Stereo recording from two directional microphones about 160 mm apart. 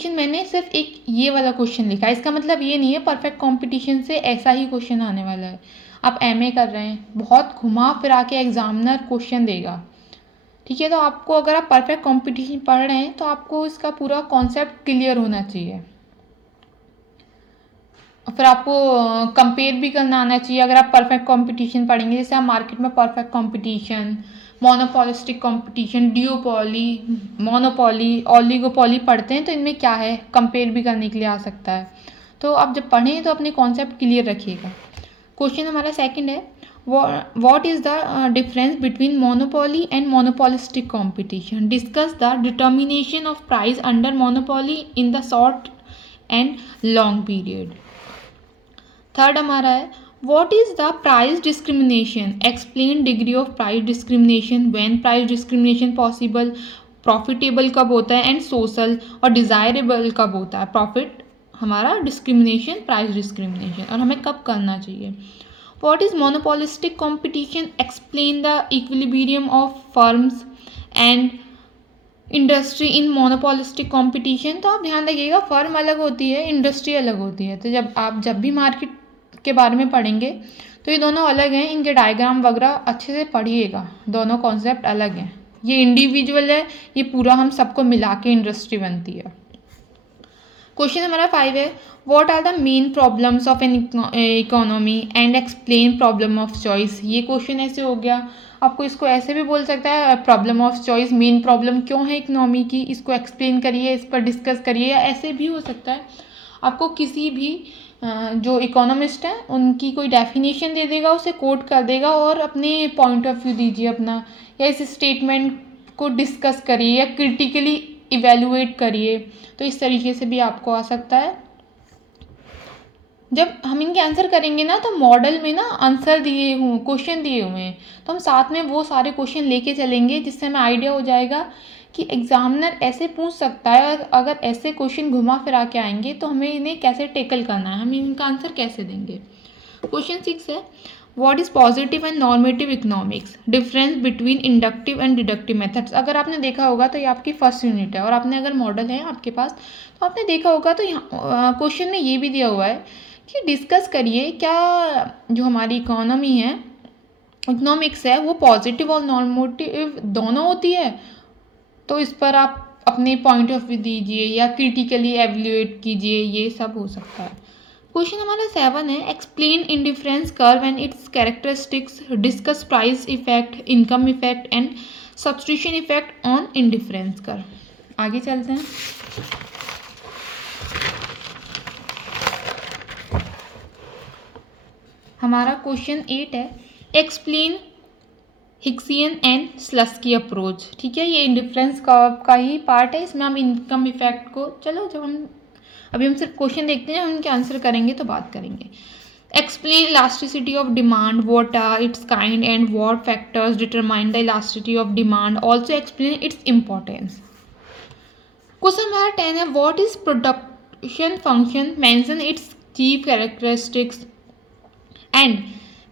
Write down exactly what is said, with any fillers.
मैंने सिर्फ एक ये वाला क्वेश्चन लिखा है, इसका मतलब ये नहीं है परफेक्ट कंपटीशन से ऐसा ही क्वेश्चन आने वाला है। आप एमए कर रहे हैं, बहुत घुमा फिरा के एग्जामिनर क्वेश्चन देगा, ठीक है। तो आपको अगर आप परफेक्ट कंपटीशन पढ़ रहे हैं तो आपको इसका पूरा कॉन्सेप्ट क्लियर होना चाहिए, फिर आपको कंपेयर भी करना आना चाहिए। अगर आप परफेक्ट कंपटीशन पढ़ेंगे, जैसे आप मार्केट में perfect competition, monopolistic competition, डिओपॉली, monopoly, oligopoly पढ़ते हैं तो इनमें क्या है, कंपेयर भी करने के लिए आ सकता है। तो आप जब पढ़ें तो अपने कॉन्सेप्ट क्लियर रखिएगा। क्वेश्चन हमारा सेकंड है, what is the difference between monopoly and monopolistic competition, discuss the determination of price under monopoly in the short and long period. Third हमारा है, what is the price discrimination, explain degree of price discrimination, when price discrimination possible, profitable कब होता है, and social और desirable कब होता है, profit हमारा discrimination, price discrimination, और हमें कब करना चाहिए। what is monopolistic competition, explain the equilibrium of firms and industry in monopolistic competition. तो आप ध्यान रखिएगा, फर्म अलग होती है, इंडस्ट्री अलग होती है। तो जब आप जब भी मार्केट के बारे में पढ़ेंगे तो ये दोनों अलग हैं, इनके डायग्राम वगैरह अच्छे से पढ़िएगा, दोनों कॉन्सेप्ट अलग हैं। ये इंडिविजुअल है, ये पूरा हम सबको मिला के इंडस्ट्री बनती है। क्वेश्चन हमारा फाइव है, what are the main problems of an economy and explain problem of choice. ये क्वेश्चन ऐसे हो गया, आपको इसको ऐसे भी बोल सकता है, problem of choice, main problem क्यों है इकोनॉमी की, इसको एक्सप्लेन करिए, इस पर डिस्कस करिए, या ऐसे भी हो सकता है आपको किसी भी जो इकोनॉमिस्ट हैं उनकी कोई डेफिनेशन दे देगा, उसे कोट कर देगा और अपने पॉइंट ऑफ व्यू दीजिए अपना, या इस स्टेटमेंट को डिस्कस करिए या क्रिटिकली इवेलुएट करिए। तो इस तरीके से भी आपको आ सकता है। जब हम इनके आंसर करेंगे ना, तो मॉडल में ना आंसर दिए हुए, क्वेश्चन दिए हुए हैं, तो हम साथ में वो सारे क्वेश्चन लेके चलेंगे, जिससे हमें आइडिया हो जाएगा कि एग्जामिनर ऐसे पूछ सकता है, और अगर ऐसे क्वेश्चन घुमा फिरा के आएंगे तो हमें इन्हें कैसे टेकल करना है, हम इनका आंसर कैसे देंगे। क्वेश्चन सिक्स है, what is positive and normative economics, difference between inductive and deductive methods. अगर आपने देखा होगा तो ये आपकी फर्स्ट यूनिट है, और आपने अगर मॉडल है आपके पास तो आपने देखा होगा, तो यहाँ क्वेश्चन में ये भी दिया हुआ है कि डिस्कस करिए क्या जो हमारी इकोनॉमी है, इकोनॉमिक्स है, वो पॉजिटिव और नॉर्मेटिव दोनों होती है। तो इस पर आप अपने पॉइंट ऑफ व्यू दीजिए या क्रिटिकली एवल्यूएट कीजिए, ये सब हो सकता है। क्वेश्चन हमारा सेवन है, explain indifference curve and it's characteristics, discuss price effect, income effect and substitution effect on indifference curve. आगे चलते हैं। हमारा क्वेश्चन एट है, एक्सप्लेन हिक्सियन एंड स्लस्की अप्रोच। ठीक है, ये इंडिफरेंस कर्व का ही पार्ट है, इसमें हम इनकम इफेक्ट को, चलो जब हम अभी हम सिर्फ क्वेश्चन देखते हैं, हम इनके आंसर करेंगे तो बात करेंगे। Explain elasticity of demand, what are it's kind and what factors determine the elasticity of demand, also explain its importance. Question number ten है, what is production function, mention it's chief characteristics and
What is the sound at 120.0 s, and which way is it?
A woman's voice, 45° left (ahead or behind).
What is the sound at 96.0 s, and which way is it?
A woman's voice, 55° left (ahead or behind).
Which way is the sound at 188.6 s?
35° left (ahead or behind).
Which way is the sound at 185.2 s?
60° left (ahead or behind).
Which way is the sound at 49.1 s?
35° left (ahead or behind).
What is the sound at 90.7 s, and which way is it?
A woman's voice, 45° left (ahead or behind).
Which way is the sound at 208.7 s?
30° left (ahead or behind).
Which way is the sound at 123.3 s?
45° left (ahead or behind).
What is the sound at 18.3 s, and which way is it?
Speech, 40° left (ahead or behind).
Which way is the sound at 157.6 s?
50° left (ahead or behind).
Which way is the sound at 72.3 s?
35° left (ahead or behind).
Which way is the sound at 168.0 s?
35° left (ahead or behind).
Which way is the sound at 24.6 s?
50° left (ahead or behind).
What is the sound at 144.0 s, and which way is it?
A woman's voice, 45° left (ahead or behind).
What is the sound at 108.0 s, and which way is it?
A woman's voice, 45° left (ahead or behind).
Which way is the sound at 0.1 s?
50° left (ahead or behind).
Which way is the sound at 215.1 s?
40° left (ahead or behind).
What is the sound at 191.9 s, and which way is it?
A woman's voice, 35° left (ahead or behind).